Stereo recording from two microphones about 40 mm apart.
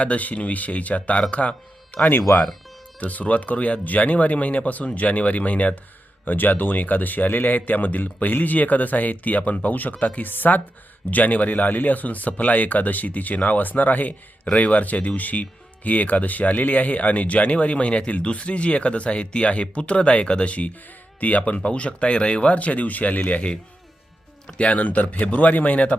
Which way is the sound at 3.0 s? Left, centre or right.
Left.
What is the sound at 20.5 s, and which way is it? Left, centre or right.
Speech, left.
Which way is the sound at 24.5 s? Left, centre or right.
Left.